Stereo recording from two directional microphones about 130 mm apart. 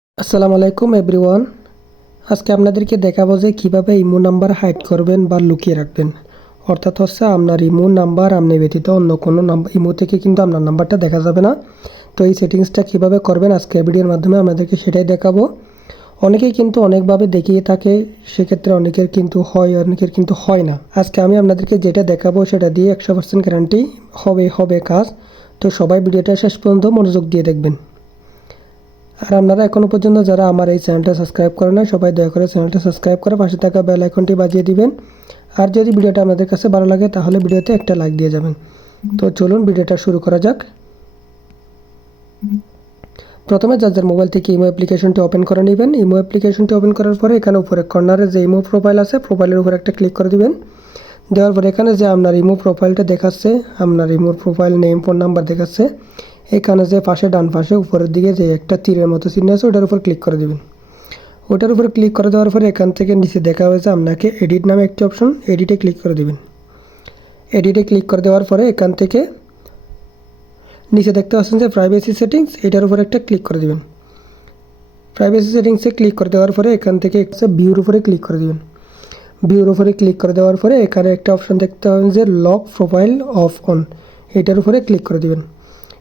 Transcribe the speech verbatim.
আসসালামু আলাইকুম এভরিওয়ান। আজকে আপনাদেরকে দেখাবো যে কীভাবে ইমো নাম্বার হাইড করবেন বা লুকিয়ে রাখবেন। অর্থাৎ হচ্ছে আপনার ইমো নাম্বার আপনি ব্যতীত অন্য কোনো নাম্বার ইমো থেকে কিন্তু আপনার নাম্বারটা দেখা যাবে না। তো এই সেটিংসটা কীভাবে করবেন আজকে ভিডিওর মাধ্যমে আপনাদেরকে সেটাই দেখাবো। অনেকেই কিন্তু অনেকভাবে দেখিয়ে থাকে, সেক্ষেত্রে অনেকের কিন্তু হয়, অনেকের কিন্তু হয় না। আজকে আমি আপনাদেরকে যেটা দেখাবো সেটা দিয়ে একশো পার্সেন্ট গ্যারান্টি হবে হবে কাজ। তো সবাই ভিডিওটা শেষ পর্যন্ত মনোযোগ দিয়ে দেখবেন। আর আপনারা এখনও পর্যন্ত যারা আমার এই চ্যানেলটা সাবস্ক্রাইব করেন না, সবাই দয়া করে চ্যানেলটা সাবস্ক্রাইব করে পাশে থাকা বেল আইকনটি বাজিয়ে দিবেন। আর যদি ভিডিওটা আপনাদের কাছে ভালো লাগে তাহলে ভিডিওতে একটা লাইক দিয়ে যাবেন। তো চলুন ভিডিওটা শুরু করা যাক। প্রথমে যাদের মোবাইল থেকে ইমো অ্যাপ্লিকেশনটি ওপেন করে নেবেন। ইমো অ্যাপ্লিকেশনটি ওপেন করার পরে এখানে উপরে কর্নারে যে ইমো প্রোফাইল আছে, প্রোফাইলের উপরে একটা ক্লিক করে দিবেন। দেওয়ার পরে এখানে যে আপনার ইমো প্রোফাইলটা দেখাচ্ছে, আপনার ইমোর প্রোফাইল নেম ফোন নাম্বার দেখাচ্ছে, এখানে যে পাশে ডান পাশে উপরের দিকে যে একটা তীরের মতো চিহ্ন আছে ওটার উপর ক্লিক করে দেবেন। ওটার উপর ক্লিক করে দেওয়ার পরে এখান থেকে নিচে দেখা হয়েছে আপনাকে এডিট নামে একটি অপশন, এডিটে ক্লিক করে দেবেন। এডিটে ক্লিক করে দেওয়ার পরে এখান থেকে নিচে দেখতে পাচ্ছেন যে প্রাইভেসি সেটিংস, এটার উপর একটা ক্লিক করে দেবেন। প্রাইভেসি সেটিংসে ক্লিক করে দেওয়ার পরে এখান থেকে একটা ভিউর উপরে ক্লিক করে দেবেন। ভিউর উপরে ক্লিক করে দেওয়ার পরে এখানে একটা অপশন দেখতে পাবেন যে লক প্রোফাইল অফ অন, এটার উপরে ক্লিক করে দেবেন।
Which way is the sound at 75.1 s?
45° right (ahead or behind).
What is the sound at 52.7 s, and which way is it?
Speech, 35° right (ahead or behind).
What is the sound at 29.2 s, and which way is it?
Speech, 40° right (ahead or behind).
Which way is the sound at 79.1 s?
35° right (ahead or behind).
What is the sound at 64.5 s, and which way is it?
Speech, 45° right (ahead or behind).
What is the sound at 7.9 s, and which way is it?
Speech, 40° right (ahead or behind).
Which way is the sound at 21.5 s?
35° right (ahead or behind).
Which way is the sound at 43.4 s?
35° right (ahead or behind).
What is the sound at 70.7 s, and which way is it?
Speech, 45° right (ahead or behind).